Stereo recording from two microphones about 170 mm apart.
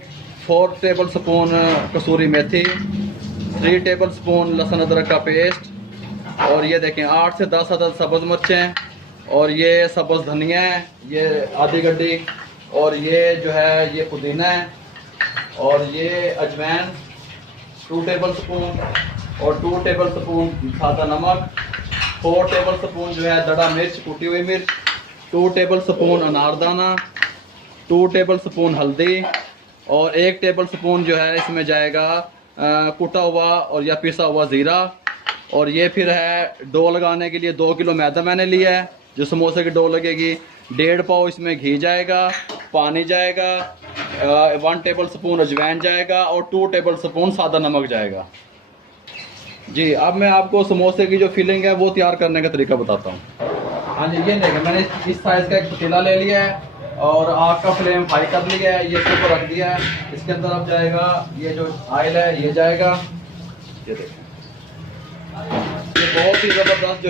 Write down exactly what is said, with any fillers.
Four table spoon कसूरी मेथी, three table spoon लहसुन अदरक का पेस्ट, और ये देखें आठ से दस अदद सब्ज़ मिर्चें, और ये सब्ज़ धनिया है ये आधी गड्डी, और ये जो है ये पुदीना है, और ये अजवाइन टू टेबल स्पून, और टू टेबल स्पून सादा नमक, फोर टेबल स्पून जो है दड़ा मिर्च कुटी हुई मिर्च, to table spoon anardana, to table spoon हल्दी, और एक टेबल स्पून जो है इसमें जाएगा कुटा हुआ और या पिसा हुआ ज़ीरा। और ये फिर है डो लगाने के लिए दो किलो मैदा मैंने लिया है जो समोसे की डो लगेगी। डेढ़ पाव इसमें घी जाएगा, पानी जाएगा, वन टेबल स्पून अजवाइन जाएगा, और टू टेबल स्पून सादा नमक जाएगा। जी अब मैं आपको समोसे की जो फिलिंग है वो तैयार करने का तरीका बताता हूँ। हाँ जी, ये देखिए मैंने इस साइज़ का एक पतीला ले लिया है और आग का फ्लेम हाई कर लिया है, ये इसके ऊपर रख दिया है। इसके अंदर अब जाएगा ये जो ऑयल है ये जाएगा, ये देखें ये बहुत ही ज़बरदस्त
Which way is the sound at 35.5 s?
65° right (ahead or behind).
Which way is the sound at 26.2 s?
60° right (ahead or behind).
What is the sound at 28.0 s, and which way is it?
Speech, 65° right (ahead or behind).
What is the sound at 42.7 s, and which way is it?
Speech, 50° right (ahead or behind).